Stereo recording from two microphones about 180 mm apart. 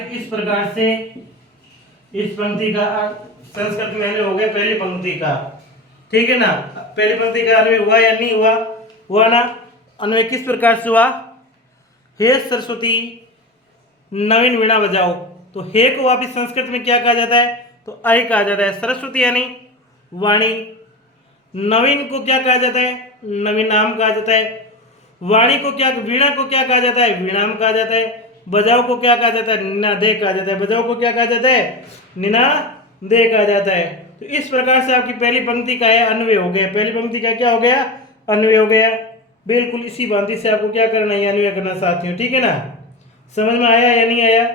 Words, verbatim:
इस प्रकार से इस पंक्ति का संस्कृत में हो गया पहली पंक्ति का, ठीक है ना। पहली पंक्ति का अन्वय हुआ या नहीं हुआ? हुआ ना। अन्वय किस प्रकार से हुआ? हे सरस्वती नवीन वीणा बजाओ, तो हे को वापिस संस्कृत में क्या कहा जाता है? तो ऐ कहा जाता है। सरस्वती यानी वाणी, नवीन को क्या कहा जाता है? नवीनाम कहा जाता है। वाणी को क्या, वीणा को क्या कहा जाता है? वीणाम कहा जाता है। बजाओ को क्या कहा जाता है? निनादे कहा जाता है। बजाओ को क्या कहा जाता है? निनादे कहा जाता है। तो इस प्रकार से आपकी पहली पंक्ति का है अन्वय हो गया। पहली पंक्ति का क्या हो गया? अन्वय हो गया। बिल्कुल इसी भांति से आपको क्या करना है? अन्वय करना साथियों, ठीक है ना। समझ में आया या नहीं आया?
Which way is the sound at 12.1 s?
20° left (ahead or behind).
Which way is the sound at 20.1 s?
25° left (ahead or behind).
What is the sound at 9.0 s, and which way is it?
A man's voice, 35° left (ahead or behind).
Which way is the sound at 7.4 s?
65° left (ahead or behind).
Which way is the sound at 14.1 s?
35° left (ahead or behind).